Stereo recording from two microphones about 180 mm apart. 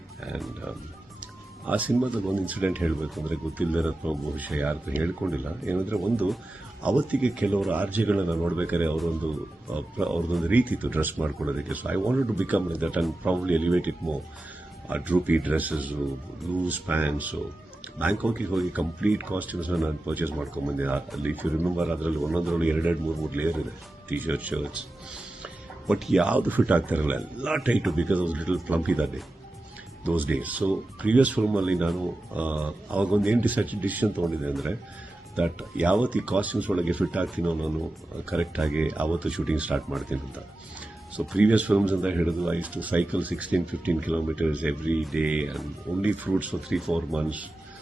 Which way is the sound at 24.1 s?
10° right (ahead or behind).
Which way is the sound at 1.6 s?
10° right (ahead or behind).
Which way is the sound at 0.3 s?
Centre (ahead or behind).